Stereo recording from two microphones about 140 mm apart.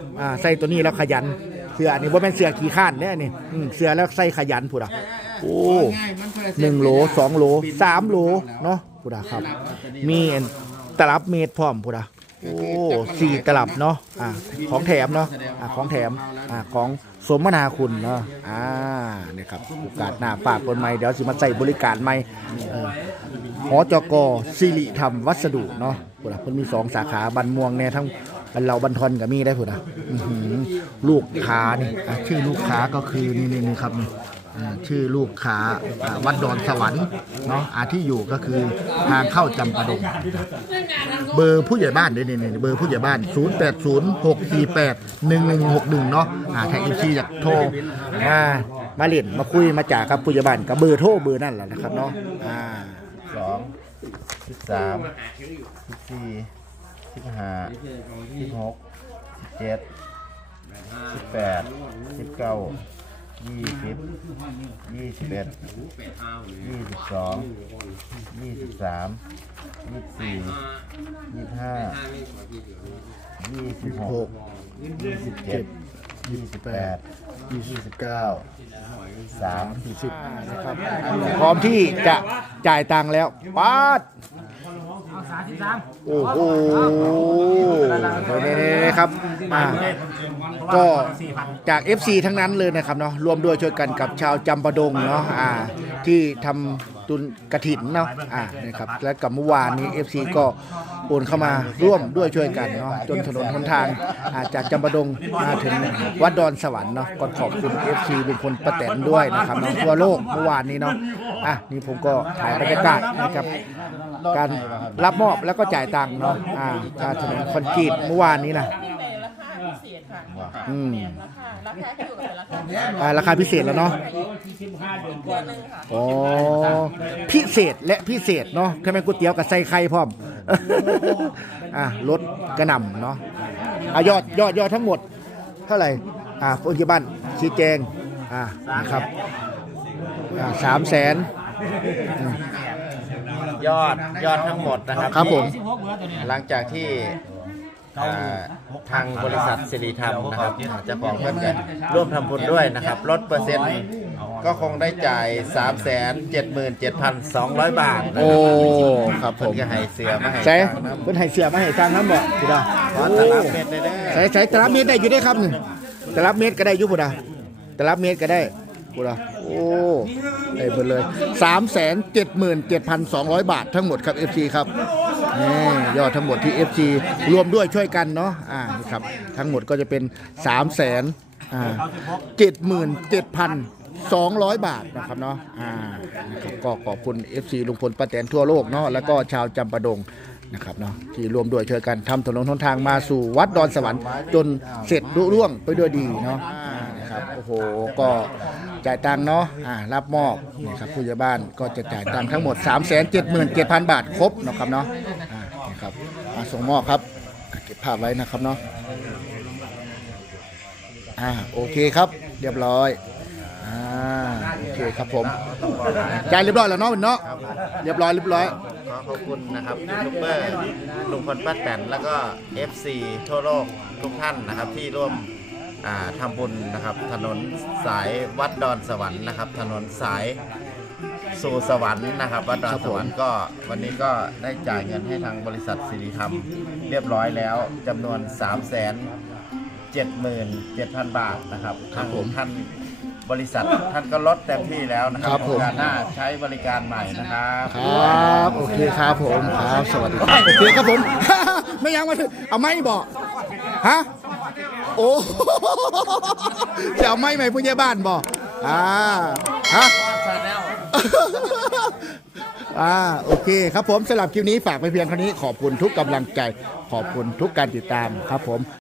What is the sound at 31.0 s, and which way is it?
Speech, 10° right (ahead or behind).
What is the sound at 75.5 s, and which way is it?
A man's voice, 15° left (ahead or behind).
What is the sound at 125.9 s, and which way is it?
Speech, 5° right (ahead or behind).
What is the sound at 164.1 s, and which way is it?
Speech, 40° right (ahead or behind).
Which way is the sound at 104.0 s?
20° left (ahead or behind).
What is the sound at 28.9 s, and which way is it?
A man's voice, 30° right (ahead or behind).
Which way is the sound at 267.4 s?
10° left (ahead or behind).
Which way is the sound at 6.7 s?
20° right (ahead or behind).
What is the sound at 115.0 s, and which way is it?
Speech, 10° left (ahead or behind).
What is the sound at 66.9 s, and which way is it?
A man's voice, 15° right (ahead or behind).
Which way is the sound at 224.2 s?
Centre (ahead or behind).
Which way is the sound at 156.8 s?
15° left (ahead or behind).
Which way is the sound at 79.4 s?
15° left (ahead or behind).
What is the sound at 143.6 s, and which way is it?
Speech, 15° left (ahead or behind).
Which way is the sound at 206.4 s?
5° left (ahead or behind).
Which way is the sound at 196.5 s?
5° left (ahead or behind).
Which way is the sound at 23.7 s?
15° right (ahead or behind).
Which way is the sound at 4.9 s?
40° left (ahead or behind).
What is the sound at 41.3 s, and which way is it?
Speech, 5° right (ahead or behind).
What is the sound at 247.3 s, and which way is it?
Speech, 10° left (ahead or behind).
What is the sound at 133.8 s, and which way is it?
Speech, 15° left (ahead or behind).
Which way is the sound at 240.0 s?
25° left (ahead or behind).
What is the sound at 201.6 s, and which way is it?
A man's voice, centre (ahead or behind).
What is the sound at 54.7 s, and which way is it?
Speech, centre (ahead or behind).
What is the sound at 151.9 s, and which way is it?
Speech, 15° left (ahead or behind).